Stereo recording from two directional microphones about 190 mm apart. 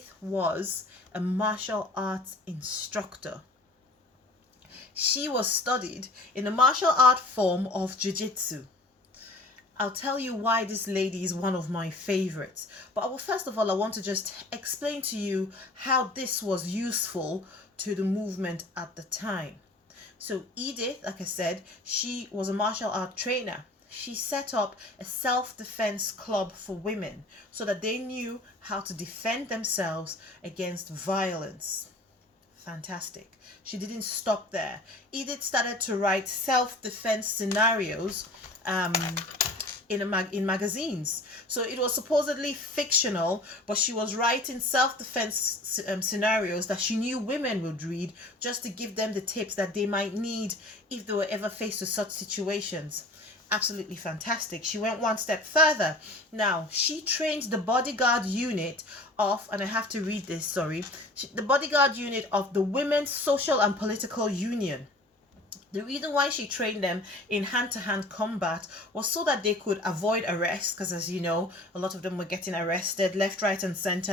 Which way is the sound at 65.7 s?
5° right (ahead or behind).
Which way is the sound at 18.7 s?
5° right (ahead or behind).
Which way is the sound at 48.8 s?
10° right (ahead or behind).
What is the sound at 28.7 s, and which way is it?
Speech, 5° right (ahead or behind).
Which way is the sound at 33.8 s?
5° right (ahead or behind).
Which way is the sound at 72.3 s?
50° left (ahead or behind).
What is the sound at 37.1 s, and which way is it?
Speech, 5° right (ahead or behind).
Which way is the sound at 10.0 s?
10° right (ahead or behind).